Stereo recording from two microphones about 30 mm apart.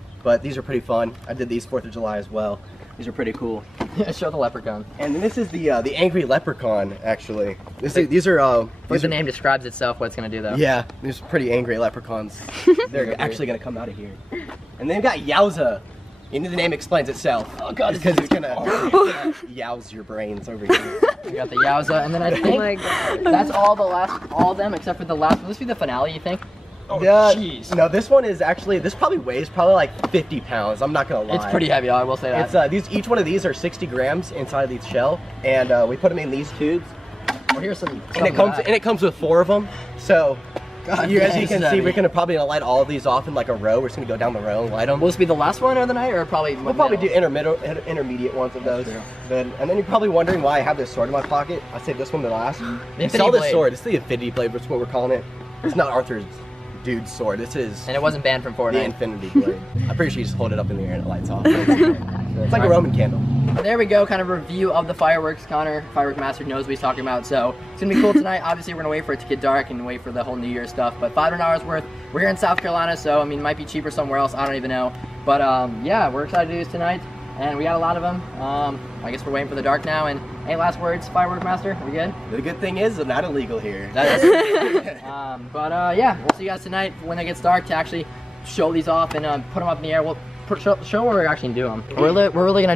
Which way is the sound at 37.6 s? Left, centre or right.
Centre.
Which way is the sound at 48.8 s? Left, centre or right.
Left.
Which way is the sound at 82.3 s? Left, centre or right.
Centre.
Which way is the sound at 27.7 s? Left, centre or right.
Centre.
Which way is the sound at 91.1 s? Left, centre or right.
Left.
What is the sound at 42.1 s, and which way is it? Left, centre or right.
A man's voice, right.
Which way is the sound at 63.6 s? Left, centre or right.
Centre.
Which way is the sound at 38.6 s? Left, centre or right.
Centre.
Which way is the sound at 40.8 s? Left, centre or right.
Centre.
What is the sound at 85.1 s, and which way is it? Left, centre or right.
Speech, centre.